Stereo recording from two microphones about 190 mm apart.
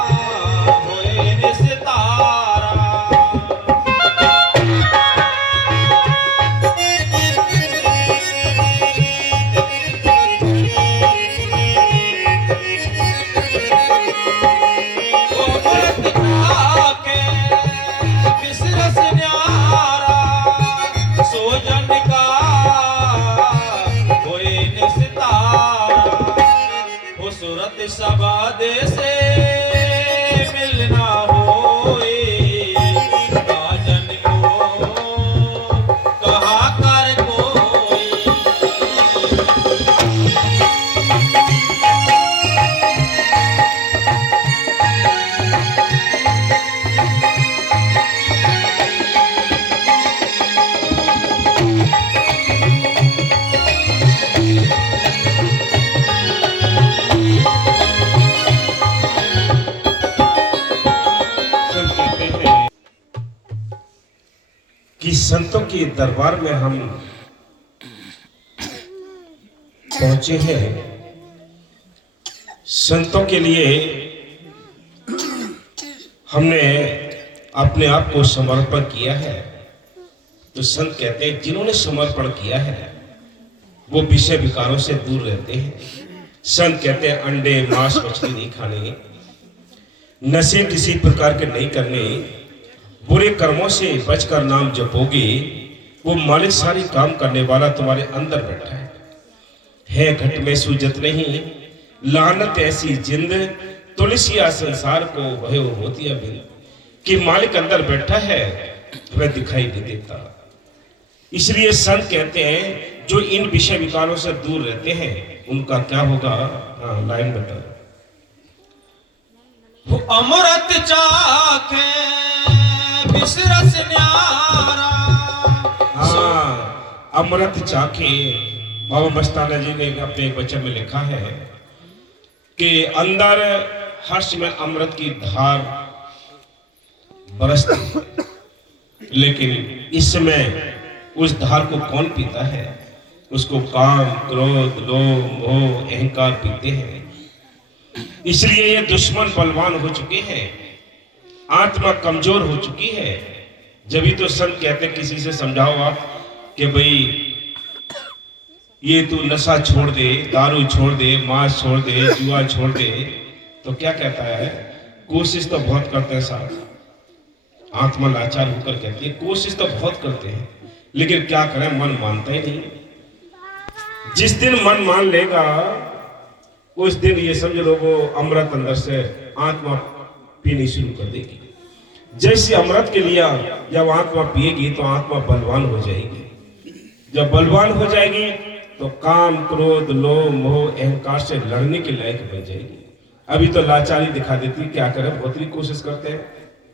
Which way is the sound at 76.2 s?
40° left (ahead or behind).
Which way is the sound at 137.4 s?
35° left (ahead or behind).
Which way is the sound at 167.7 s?
40° left (ahead or behind).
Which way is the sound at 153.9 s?
35° left (ahead or behind).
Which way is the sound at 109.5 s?
40° left (ahead or behind).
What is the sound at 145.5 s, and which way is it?
A man's voice, 35° left (ahead or behind).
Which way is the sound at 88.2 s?
45° right (ahead or behind).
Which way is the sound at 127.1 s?
30° left (ahead or behind).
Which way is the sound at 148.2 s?
35° left (ahead or behind).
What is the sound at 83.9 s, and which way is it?
A man's voice, 40° left (ahead or behind).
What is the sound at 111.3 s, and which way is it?
A man's voice, 35° left (ahead or behind).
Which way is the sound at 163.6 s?
40° left (ahead or behind).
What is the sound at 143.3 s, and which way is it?
A man's voice, 35° left (ahead or behind).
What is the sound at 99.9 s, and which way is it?
A man's voice, 40° left (ahead or behind).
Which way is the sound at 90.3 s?
35° left (ahead or behind).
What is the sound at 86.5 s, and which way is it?
A man's voice, 35° left (ahead or behind).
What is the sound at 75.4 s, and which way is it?
Throat clearing, 25° left (ahead or behind).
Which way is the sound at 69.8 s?
20° left (ahead or behind).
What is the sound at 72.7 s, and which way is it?
A man's voice, 40° left (ahead or behind).